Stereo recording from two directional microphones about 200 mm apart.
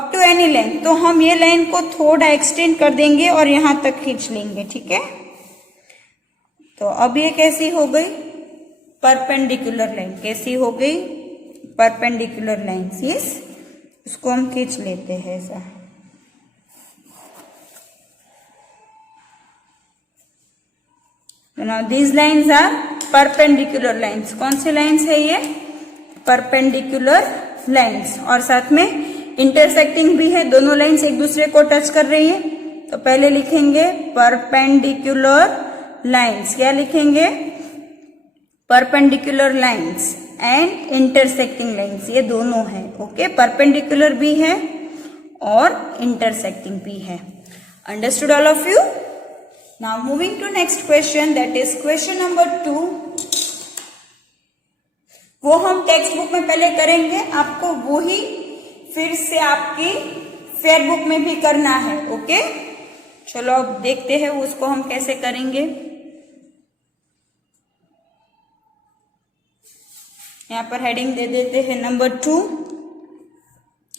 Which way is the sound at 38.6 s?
5° left (ahead or behind).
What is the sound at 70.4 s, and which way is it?
A woman's voice, centre (ahead or behind).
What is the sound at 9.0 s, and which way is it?
A woman's voice, 40° left (ahead or behind).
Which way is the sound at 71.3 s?
25° left (ahead or behind).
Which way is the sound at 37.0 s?
10° left (ahead or behind).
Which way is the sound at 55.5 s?
10° left (ahead or behind).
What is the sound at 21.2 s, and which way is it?
A woman's voice, 10° left (ahead or behind).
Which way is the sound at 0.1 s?
10° left (ahead or behind).